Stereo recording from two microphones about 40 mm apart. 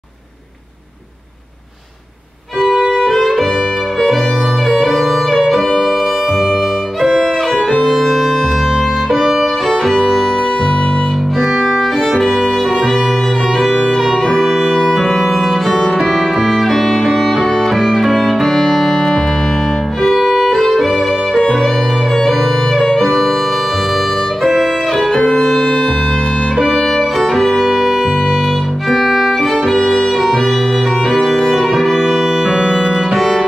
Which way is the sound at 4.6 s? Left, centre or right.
Centre.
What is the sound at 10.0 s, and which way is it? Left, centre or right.
Music, centre.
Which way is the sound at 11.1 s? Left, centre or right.
Centre.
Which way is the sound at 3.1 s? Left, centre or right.
Centre.